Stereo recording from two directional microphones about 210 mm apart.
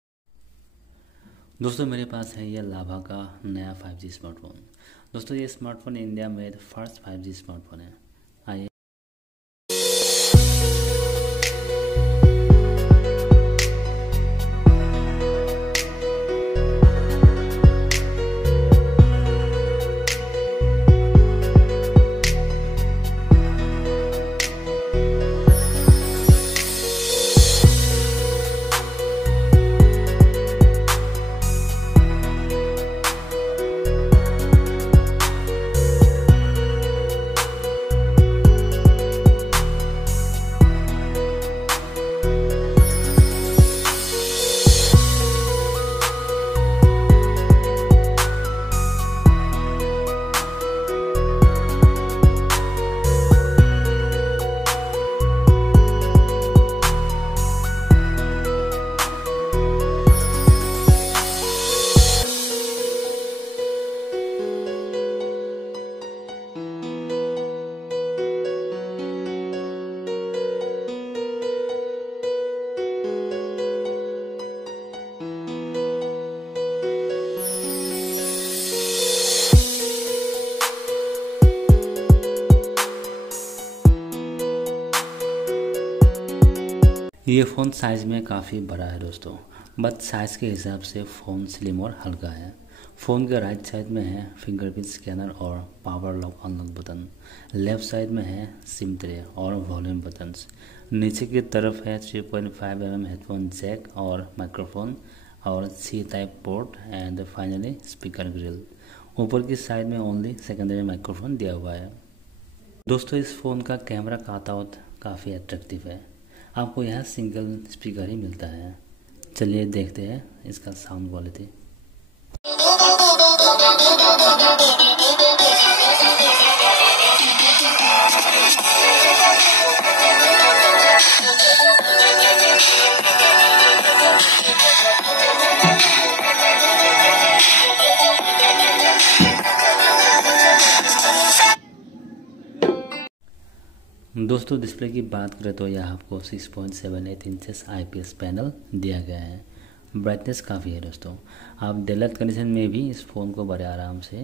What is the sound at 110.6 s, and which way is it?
Speech, 50° right (ahead or behind).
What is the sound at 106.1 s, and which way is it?
Speech, 50° right (ahead or behind).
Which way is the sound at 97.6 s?
50° right (ahead or behind).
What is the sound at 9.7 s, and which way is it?
Music, centre (ahead or behind).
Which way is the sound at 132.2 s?
25° left (ahead or behind).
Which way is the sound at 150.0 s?
55° right (ahead or behind).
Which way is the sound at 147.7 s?
60° right (ahead or behind).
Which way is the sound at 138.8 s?
35° left (ahead or behind).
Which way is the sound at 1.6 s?
55° right (ahead or behind).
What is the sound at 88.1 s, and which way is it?
Speech, 55° right (ahead or behind).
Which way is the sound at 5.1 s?
50° right (ahead or behind).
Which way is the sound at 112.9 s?
50° right (ahead or behind).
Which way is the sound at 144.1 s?
55° right (ahead or behind).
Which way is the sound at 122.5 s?
10° left (ahead or behind).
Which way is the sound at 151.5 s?
55° right (ahead or behind).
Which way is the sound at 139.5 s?
10° left (ahead or behind).